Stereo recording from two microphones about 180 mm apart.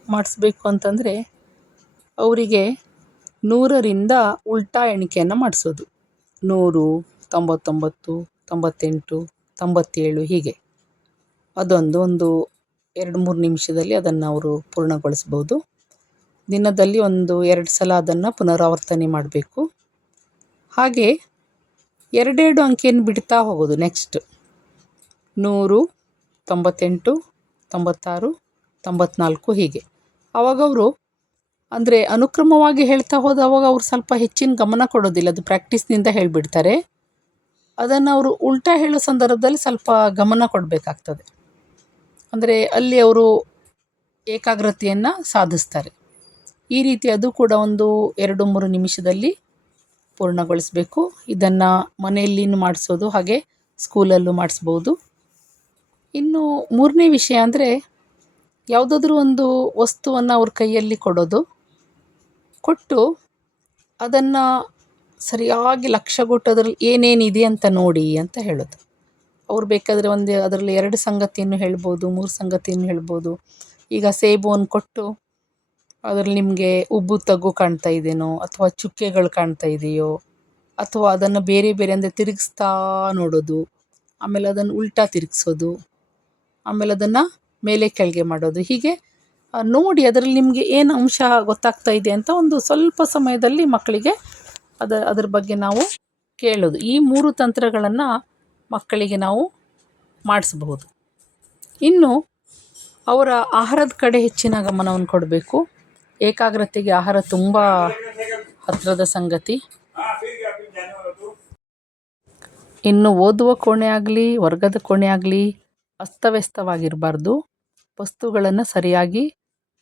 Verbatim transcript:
ಮಾಡಿಸ್ಬೇಕು ಅಂತಂದರೆ ಅವರಿಗೆ ನೂರರಿಂದ ಉಲ್ಟಾ ಎಣಿಕೆಯನ್ನು ಮಾಡಿಸೋದು. ನೂರು, ತೊಂಬತ್ತೊಂಬತ್ತು, ತೊಂಬತ್ತೆಂಟು, ತೊಂಬತ್ತೇಳು ಹೀಗೆ ಅದೊಂದು ಒಂದು ಎರಡು ಮೂರು ನಿಮಿಷದಲ್ಲಿ ಅದನ್ನು ಅವರು ಪೂರ್ಣಗೊಳಿಸ್ಬೋದು. ದಿನದಲ್ಲಿ ಒಂದು ಎರಡು ಸಲ ಅದನ್ನು ಪುನರಾವರ್ತನೆ ಮಾಡಬೇಕು. ಹಾಗೆ ಎರಡೆರಡು ಅಂಕೆಯನ್ನು ಬಿಡ್ತಾ ಹೋಗೋದು. ನೆಕ್ಸ್ಟ್ ನೂರು, ತೊಂಬತ್ತೆಂಟು, ತೊಂಬತ್ತಾರು, ತೊಂಬತ್ನಾಲ್ಕು ಹೀಗೆ. ಆವಾಗ ಅವರು ಅಂದರೆ ಅನುಕ್ರಮವಾಗಿ ಹೇಳ್ತಾ ಹೋದವಾಗ ಅವ್ರು ಸ್ವಲ್ಪ ಹೆಚ್ಚಿನ ಗಮನ ಕೊಡೋದಿಲ್ಲ, ಅದು ಪ್ರಾಕ್ಟೀಸ್ನಿಂದ ಹೇಳಿಬಿಡ್ತಾರೆ. ಅದನ್ನು ಅವರು ಉಲ್ಟಾ ಹೇಳೋ ಸಂದರ್ಭದಲ್ಲಿ ಸ್ವಲ್ಪ ಗಮನ ಕೊಡಬೇಕಾಗ್ತದೆ. ಅಂದರೆ ಅಲ್ಲಿ ಅವರು ಏಕಾಗ್ರತೆಯನ್ನು ಸಾಧಿಸ್ತಾರೆ. ಈ ರೀತಿ ಅದು ಕೂಡ ಒಂದು ಎರಡು ಮೂರು ನಿಮಿಷದಲ್ಲಿ ಪೂರ್ಣಗೊಳಿಸಬೇಕು. ಇದನ್ನು ಮನೆಯಲ್ಲಿನೂ ಮಾಡಿಸೋದು, ಹಾಗೆ ಸ್ಕೂಲಲ್ಲೂ ಮಾಡಿಸ್ಬೋದು. ಇನ್ನು ಮೂರನೇ ವಿಷಯ ಅಂದರೆ ಯಾವುದಾದ್ರೂ ಒಂದು ವಸ್ತುವನ್ನು ಅವ್ರ ಕೈಯಲ್ಲಿ ಕೊಡೋದು. ಕೊಟ್ಟು ಅದನ್ನು ಸರಿಯಾಗಿ ಲಕ್ಷ್ಯಗೊಟ್ಟು ಅದರಲ್ಲಿ ಏನೇನಿದೆ ಅಂತ ನೋಡಿ ಅಂತ ಹೇಳೋದು. ಅವ್ರು ಬೇಕಾದರೆ ಒಂದು ಅದರಲ್ಲಿ ಎರಡು ಸಂಗತಿಯನ್ನು ಹೇಳ್ಬೋದು, ಮೂರು ಸಂಗತಿಯನ್ನು ಹೇಳ್ಬೋದು. ಈಗ ಸೇಬುವನ್ನು ಕೊಟ್ಟು ಅದರಲ್ಲಿ ನಿಮಗೆ ಉಬ್ಬು ತಗ್ಗು ಕಾಣ್ತಾ ಇದೆಯೋ, ಅಥವಾ ಚುಕ್ಕೆಗಳು ಕಾಣ್ತಾ ಇದೆಯೋ, ಅಥವಾ ಅದನ್ನು ಬೇರೆ ಬೇರೆ ಅಂದರೆ ತಿರುಗಿಸ್ತಾ ನೋಡೋದು, ಆಮೇಲೆ ಅದನ್ನು ಉಲ್ಟಾ ತಿರುಗಿಸೋದು, ಆಮೇಲೆ ಅದನ್ನು ಮೇಲೆ ಕೆಳಗೆ ಮಾಡೋದು. ಹೀಗೆ ನೋಡಿ ಅದರಲ್ಲಿ ನಿಮಗೆ ಏನು ಅಂಶ ಗೊತ್ತಾಗ್ತಾ ಇದೆ ಅಂತ ಒಂದು ಸ್ವಲ್ಪ ಸಮಯದಲ್ಲಿ ಮಕ್ಕಳಿಗೆ ಅದ ಅದ್ರ ಬಗ್ಗೆ ನಾವು ಕೇಳೋದು. ಈ ಮೂರು ತಂತ್ರಗಳನ್ನು ಮಕ್ಕಳಿಗೆ ನಾವು ಮಾಡಿಸಬಹುದು. ಇನ್ನು ಅವರ ಆಹಾರದ ಕಡೆ ಹೆಚ್ಚಿನ ಗಮನವನ್ನು ಕೊಡಬೇಕು. ಏಕಾಗ್ರತೆಗೆ ಆಹಾರ ತುಂಬ ಹತ್ತಿರದ ಸಂಗತಿ. ಇನ್ನು ಓದುವ ಕೋಣೆ ಆಗಲಿ ವರ್ಗದ ಕೋಣೆ ಆಗಲಿ ಅಸ್ತವ್ಯಸ್ತವಾಗಿರಬಾರ್ದು. ವಸ್ತುಗಳನ್ನು ಸರಿಯಾಗಿ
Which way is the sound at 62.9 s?
30° right (ahead or behind).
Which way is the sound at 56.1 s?
30° right (ahead or behind).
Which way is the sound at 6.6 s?
15° right (ahead or behind).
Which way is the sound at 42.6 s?
25° right (ahead or behind).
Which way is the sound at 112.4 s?
10° right (ahead or behind).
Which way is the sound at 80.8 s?
30° right (ahead or behind).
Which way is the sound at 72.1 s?
30° right (ahead or behind).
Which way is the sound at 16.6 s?
30° right (ahead or behind).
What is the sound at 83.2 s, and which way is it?
Speech, 30° right (ahead or behind).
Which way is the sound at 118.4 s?
20° right (ahead or behind).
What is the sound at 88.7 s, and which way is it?
Speech, centre (ahead or behind).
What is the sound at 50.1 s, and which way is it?
A woman's voice, 25° right (ahead or behind).